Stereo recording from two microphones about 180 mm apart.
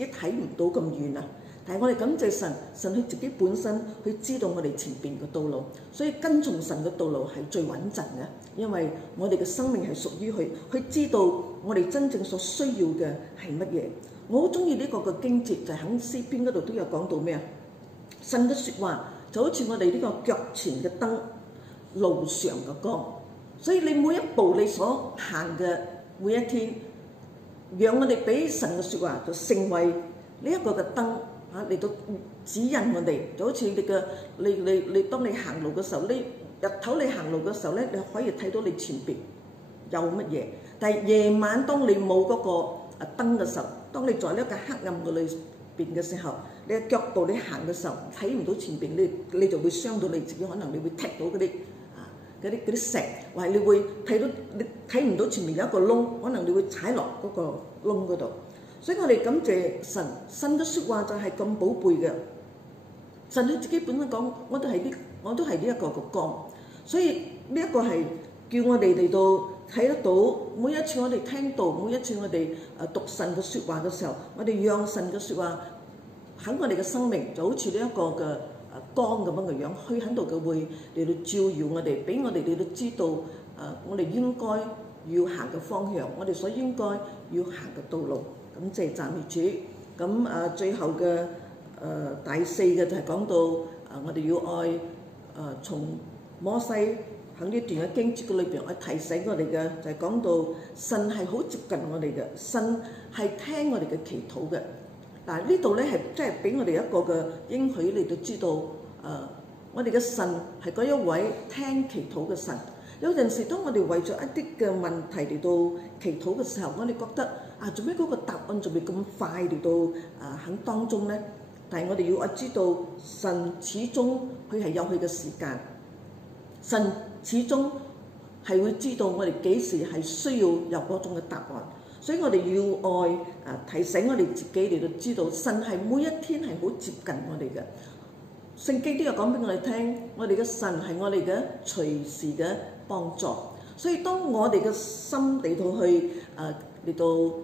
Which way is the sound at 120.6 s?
Centre (ahead or behind).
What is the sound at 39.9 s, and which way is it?
A woman's voice, centre (ahead or behind).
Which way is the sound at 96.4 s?
Centre (ahead or behind).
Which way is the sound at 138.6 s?
Centre (ahead or behind).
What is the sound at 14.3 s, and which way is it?
A woman's voice, centre (ahead or behind).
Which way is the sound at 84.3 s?
Centre (ahead or behind).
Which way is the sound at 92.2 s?
Centre (ahead or behind).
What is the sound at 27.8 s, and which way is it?
A woman's voice, centre (ahead or behind).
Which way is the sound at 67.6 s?
Centre (ahead or behind).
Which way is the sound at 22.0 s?
Centre (ahead or behind).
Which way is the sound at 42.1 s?
Centre (ahead or behind).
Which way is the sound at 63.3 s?
Centre (ahead or behind).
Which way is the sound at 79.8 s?
Centre (ahead or behind).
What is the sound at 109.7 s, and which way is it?
A woman's voice, centre (ahead or behind).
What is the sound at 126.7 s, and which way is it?
A woman's voice, centre (ahead or behind).